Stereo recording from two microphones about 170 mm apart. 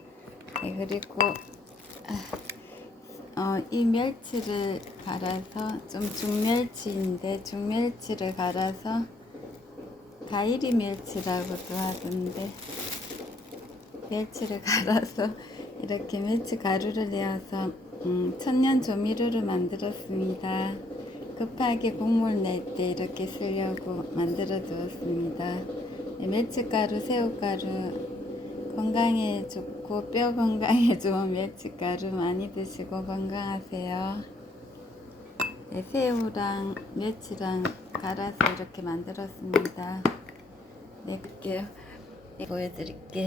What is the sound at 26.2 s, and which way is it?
A woman's voice, 25° left (ahead or behind).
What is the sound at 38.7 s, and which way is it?
A woman's voice, 20° left (ahead or behind).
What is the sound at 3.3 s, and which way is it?
Speech, 20° left (ahead or behind).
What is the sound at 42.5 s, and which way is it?
A woman's voice, 5° right (ahead or behind).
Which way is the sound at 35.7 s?
15° left (ahead or behind).